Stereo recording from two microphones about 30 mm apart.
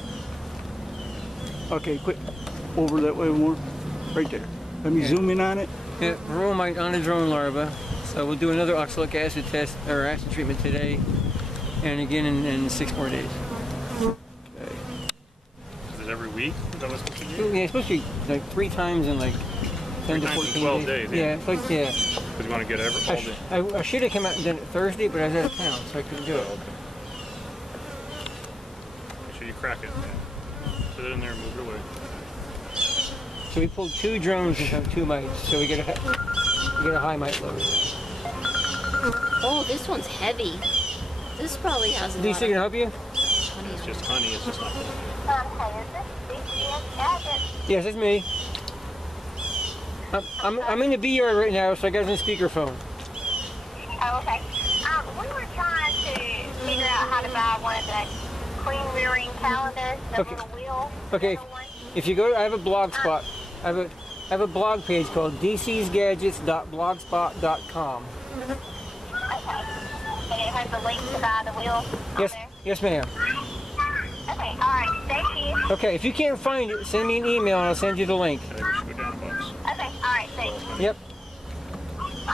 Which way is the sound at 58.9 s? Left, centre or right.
Centre.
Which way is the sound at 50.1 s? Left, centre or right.
Left.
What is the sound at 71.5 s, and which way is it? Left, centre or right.
Speech, centre.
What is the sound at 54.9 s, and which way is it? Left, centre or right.
Vehicle, centre.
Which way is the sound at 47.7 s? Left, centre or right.
Left.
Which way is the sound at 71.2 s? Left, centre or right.
Left.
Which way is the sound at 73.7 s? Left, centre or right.
Centre.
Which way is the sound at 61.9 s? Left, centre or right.
Left.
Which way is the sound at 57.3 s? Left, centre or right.
Left.